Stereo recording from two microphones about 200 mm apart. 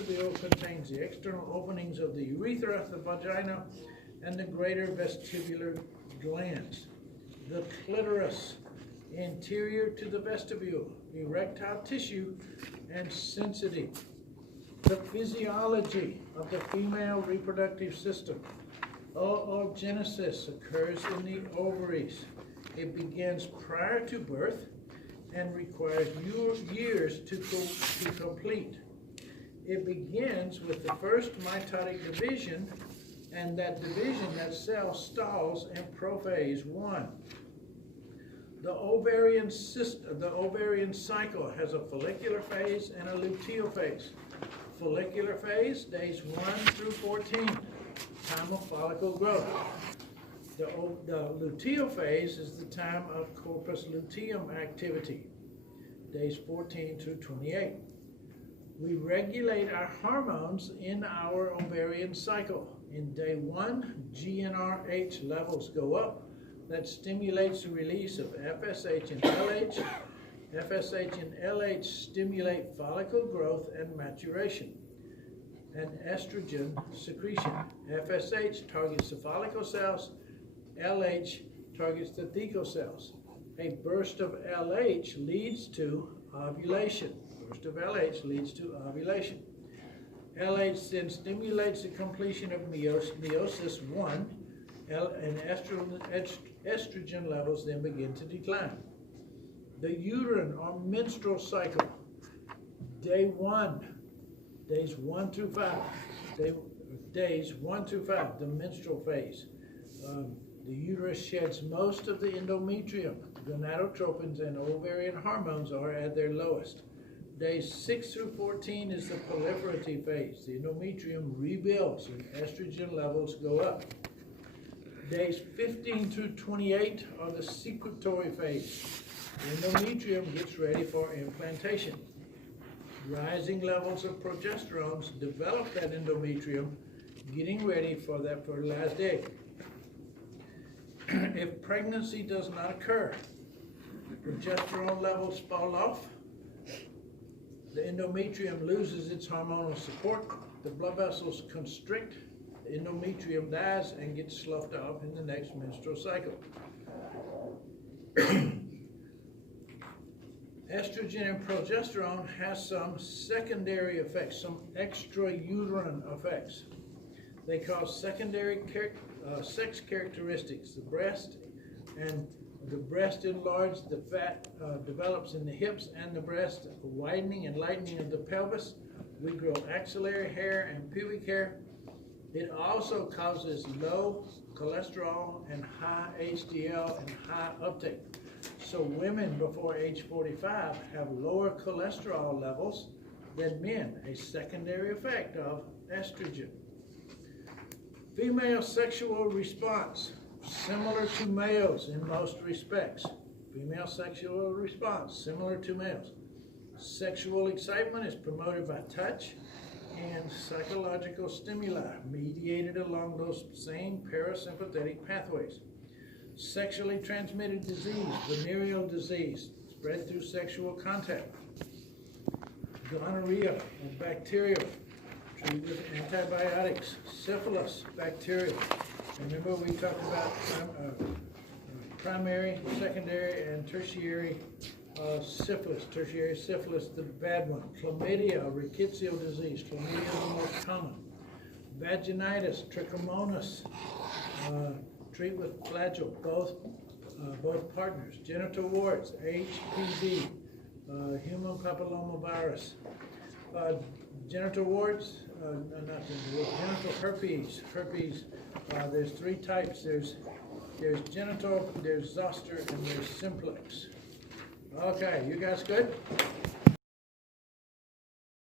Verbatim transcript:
The O contains the external openings of the urethra, the vagina, and the greater vestibular glands. The clitoris, anterior to the vestibule, erectile tissue, and sensitive. The physiology of the female reproductive system. Oogenesis occurs in the ovaries. It begins prior to birth and requires years to, co to complete. It begins with the first mitotic division, and that division, that cell, stalls in prophase one. The ovarian system, the ovarian cycle has a follicular phase and a luteal phase. Follicular phase, days one through fourteen, time of follicle growth. The, the luteal phase is the time of corpus luteum activity, days fourteen through twenty-eight. We regulate our hormones in our ovarian cycle. In day one, G n R H levels go up. That stimulates the release of F S H and L H. F S H and L H stimulate follicle growth and maturation, and estrogen secretion. F S H targets the follicle cells. L H targets the thecal cells. A burst of L H leads to ovulation. Burst of L H leads to ovulation. L H then stimulates the completion of meiosis, meiosis one, and estrogen, estrogen levels then begin to decline. The uterine or menstrual cycle, day one, days one through five, day, days one through five, the menstrual phase. Um, the uterus sheds most of the endometrium. Gonadotropins and ovarian hormones are at their lowest. Days six through fourteen is the proliferative phase. The endometrium rebuilds and estrogen levels go up. Days fifteen through twenty-eight are the secretory phase. The endometrium gets ready for implantation. Rising levels of progesterones develop that endometrium, getting ready for that fertilized egg. If pregnancy does not occur, progesterone levels fall off, the endometrium loses its hormonal support, the blood vessels constrict, the endometrium dies and gets sloughed off in the next menstrual cycle. Estrogen and progesterone has some secondary effects, some extrauterine effects. They cause secondary char uh, sex characteristics. The breast and the breast enlarged, the fat uh, develops in the hips and the breast, widening and lightening of the pelvis. We grow axillary hair and pubic hair. It also causes low cholesterol and high H D L and high uptake. So women before age forty-five have lower cholesterol levels than men, a secondary effect of estrogen. Female sexual response, similar to males in most respects. Female sexual response, similar to males. Sexual excitement is promoted by touch and psychological stimuli mediated along those same parasympathetic pathways. Sexually transmitted disease, venereal disease, spread through sexual contact. Gonorrhea and bacterial, treated with antibiotics. Syphilis, bacterial. Remember we talked about prim uh, primary, secondary, and tertiary uh, syphilis. Tertiary syphilis, the bad one. Chlamydia, rickettsial disease. Chlamydia is the most common. Vaginitis, trichomonas. Uh, treat with flagyl, both uh, both partners. Genital warts, H P V, uh, human papillomavirus. Uh, genital warts, uh, not genital, genital herpes. Herpes. Uh, there's three types. There's there's genital, there's zoster, and there's simplex. Okay, you guys good?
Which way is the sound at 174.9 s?
55° left (ahead or behind).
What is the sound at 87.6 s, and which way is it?
Speech, 55° left (ahead or behind).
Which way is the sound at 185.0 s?
55° left (ahead or behind).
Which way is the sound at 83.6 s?
55° left (ahead or behind).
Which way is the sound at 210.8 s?
55° left (ahead or behind).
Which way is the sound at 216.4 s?
55° left (ahead or behind).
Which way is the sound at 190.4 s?
55° left (ahead or behind).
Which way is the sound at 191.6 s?
55° left (ahead or behind).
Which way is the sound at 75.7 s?
55° left (ahead or behind).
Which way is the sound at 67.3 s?
55° left (ahead or behind).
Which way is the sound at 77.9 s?
55° left (ahead or behind).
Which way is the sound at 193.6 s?
55° left (ahead or behind).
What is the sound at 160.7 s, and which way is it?
A man's voice, 55° left (ahead or behind).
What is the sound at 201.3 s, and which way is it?
Speech, 55° left (ahead or behind).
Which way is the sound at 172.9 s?
55° left (ahead or behind).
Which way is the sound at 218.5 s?
55° left (ahead or behind).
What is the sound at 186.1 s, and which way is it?
Speech, 55° left (ahead or behind).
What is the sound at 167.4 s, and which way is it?
A man's voice, 55° left (ahead or behind).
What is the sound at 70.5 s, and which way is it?
Speech, 55° left (ahead or behind).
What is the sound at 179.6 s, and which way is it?
Speech, 55° left (ahead or behind).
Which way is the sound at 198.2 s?
55° left (ahead or behind).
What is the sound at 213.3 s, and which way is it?
Speech, 55° left (ahead or behind).